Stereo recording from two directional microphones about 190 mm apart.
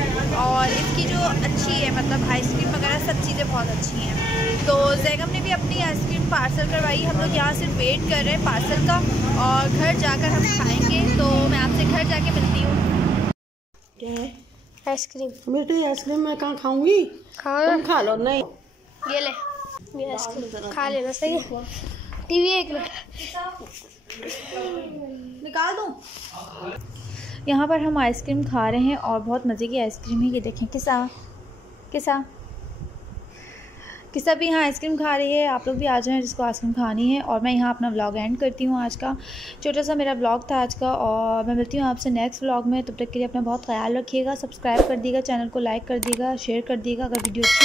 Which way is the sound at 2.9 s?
5° left (ahead or behind).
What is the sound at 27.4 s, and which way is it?
A woman's voice, centre (ahead or behind).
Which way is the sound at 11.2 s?
Centre (ahead or behind).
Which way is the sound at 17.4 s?
Centre (ahead or behind).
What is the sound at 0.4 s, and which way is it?
Vehicle, 5° left (ahead or behind).